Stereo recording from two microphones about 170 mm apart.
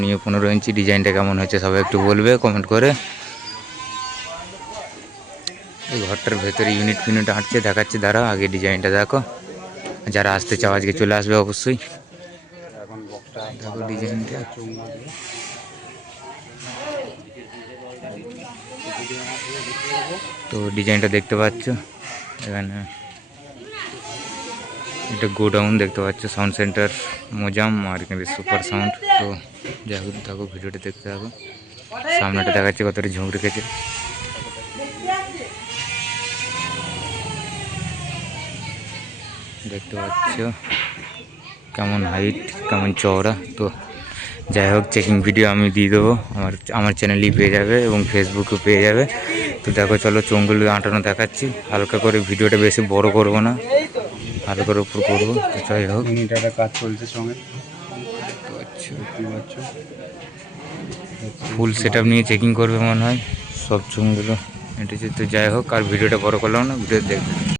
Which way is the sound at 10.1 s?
5° left (ahead or behind).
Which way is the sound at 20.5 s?
5° left (ahead or behind).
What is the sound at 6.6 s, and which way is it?
Speech, centre (ahead or behind).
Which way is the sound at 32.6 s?
5° left (ahead or behind).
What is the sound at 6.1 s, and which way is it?
Speech, 10° right (ahead or behind).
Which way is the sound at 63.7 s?
40° left (ahead or behind).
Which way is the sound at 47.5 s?
10° left (ahead or behind).